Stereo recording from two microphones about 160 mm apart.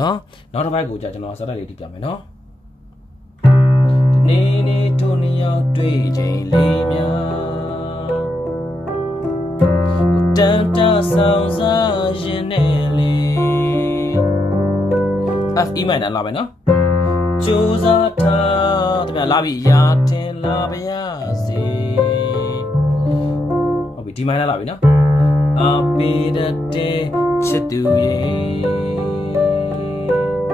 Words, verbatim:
နော်နောက်တစ်ပိုက်ကိုကြာကျွန်တော်စတက်လေးတီးပြမယ်နော်နေနေတို့နှစ်ယောက်တွေ့ချိန်လေးများတန်တဆောင်စားရင်နဲ့လေ F E minor လာမယ်နော်ကြိုးစားထားတမလာပြီရာတင်လာပါရစေဟုတ်ပြီ D minor လာပြီနော်အပေတဲ့ချစ်သူရဲ့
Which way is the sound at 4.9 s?
35° left (ahead or behind).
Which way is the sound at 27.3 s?
15° left (ahead or behind).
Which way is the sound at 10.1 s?
25° left (ahead or behind).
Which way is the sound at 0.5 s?
40° left (ahead or behind).